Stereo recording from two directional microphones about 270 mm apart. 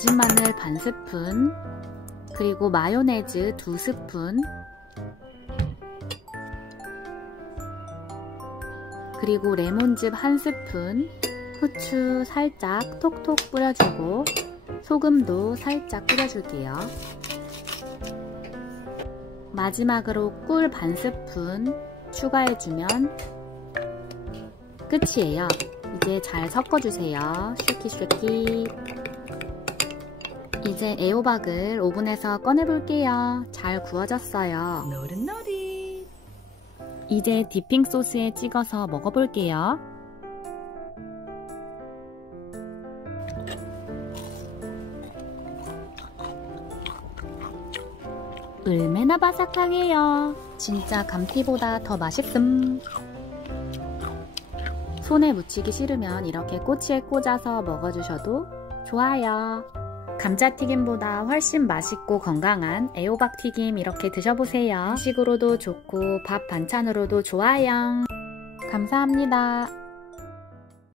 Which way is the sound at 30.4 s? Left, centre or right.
Centre.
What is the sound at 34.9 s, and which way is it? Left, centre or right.
Music, centre.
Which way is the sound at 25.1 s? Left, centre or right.
Centre.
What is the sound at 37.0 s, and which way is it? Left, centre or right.
Speech, centre.